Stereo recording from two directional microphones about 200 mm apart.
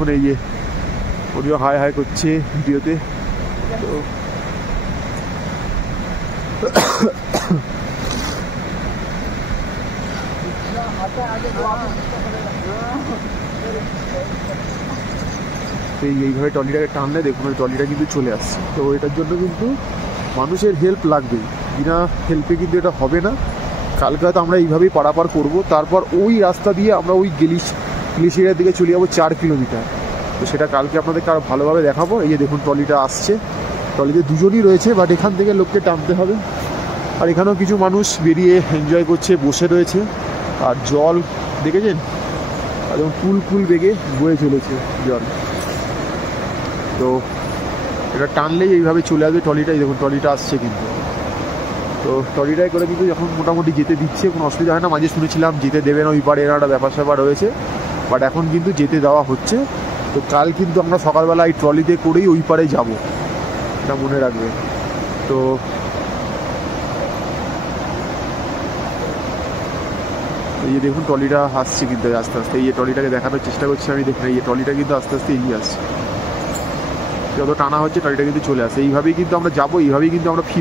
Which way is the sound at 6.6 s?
10° right (ahead or behind).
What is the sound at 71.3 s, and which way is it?
Speech, 10° right (ahead or behind).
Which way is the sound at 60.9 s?
15° right (ahead or behind).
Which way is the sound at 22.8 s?
15° right (ahead or behind).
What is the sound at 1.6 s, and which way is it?
Speech, 5° right (ahead or behind).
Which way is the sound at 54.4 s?
10° left (ahead or behind).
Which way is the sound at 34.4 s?
20° right (ahead or behind).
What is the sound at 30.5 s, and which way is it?
Speech, 10° right (ahead or behind).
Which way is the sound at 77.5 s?
5° right (ahead or behind).